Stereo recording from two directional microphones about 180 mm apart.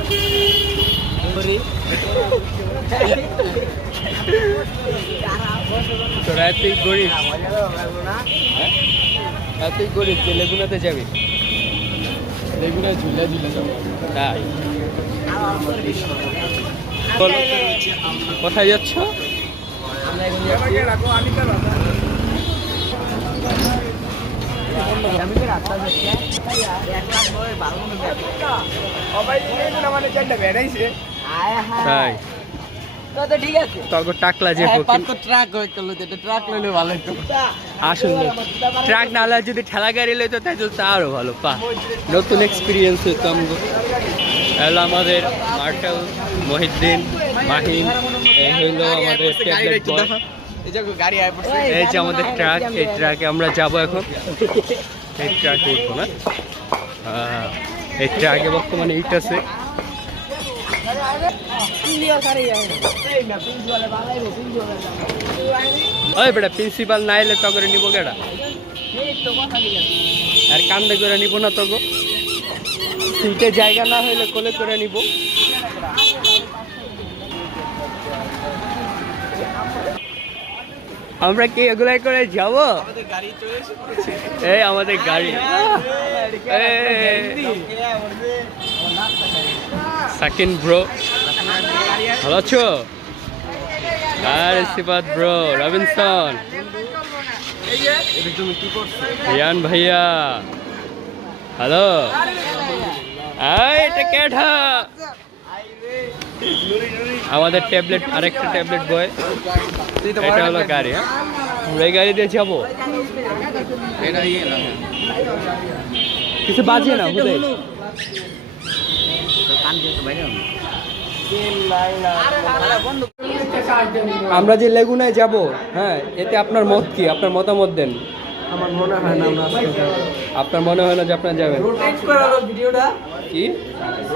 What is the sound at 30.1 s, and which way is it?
Speech, 40° right (ahead or behind).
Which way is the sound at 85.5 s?
15° right (ahead or behind).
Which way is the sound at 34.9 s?
30° right (ahead or behind).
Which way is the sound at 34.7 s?
45° right (ahead or behind).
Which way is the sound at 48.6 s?
35° right (ahead or behind).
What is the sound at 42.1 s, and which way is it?
Speech, 20° right (ahead or behind).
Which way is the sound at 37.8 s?
25° right (ahead or behind).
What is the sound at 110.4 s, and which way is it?
Speech, centre (ahead or behind).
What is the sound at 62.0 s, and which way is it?
Speech, 65° right (ahead or behind).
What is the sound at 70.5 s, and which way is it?
Speech, 10° right (ahead or behind).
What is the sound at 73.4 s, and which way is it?
Speech, 10° right (ahead or behind).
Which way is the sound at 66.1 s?
Centre (ahead or behind).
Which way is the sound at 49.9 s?
35° left (ahead or behind).